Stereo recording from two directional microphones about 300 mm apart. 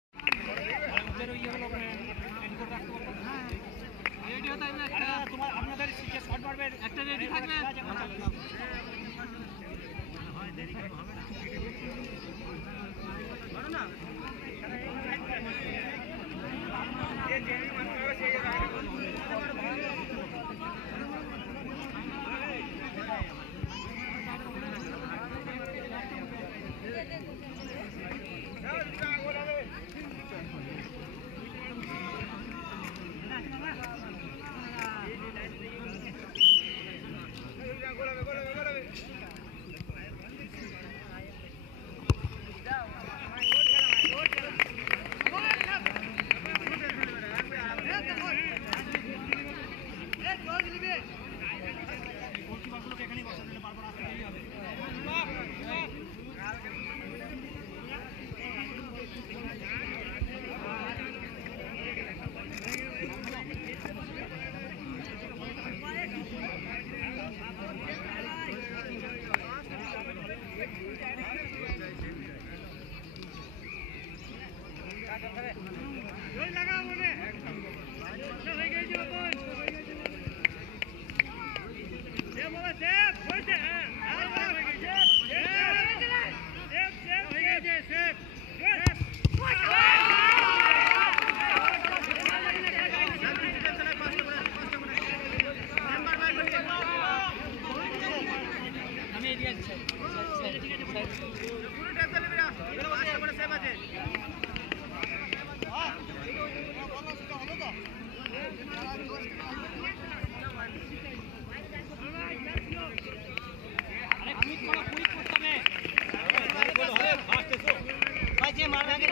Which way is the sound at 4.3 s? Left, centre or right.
Left.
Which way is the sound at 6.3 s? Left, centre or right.
Left.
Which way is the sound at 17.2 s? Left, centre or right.
Left.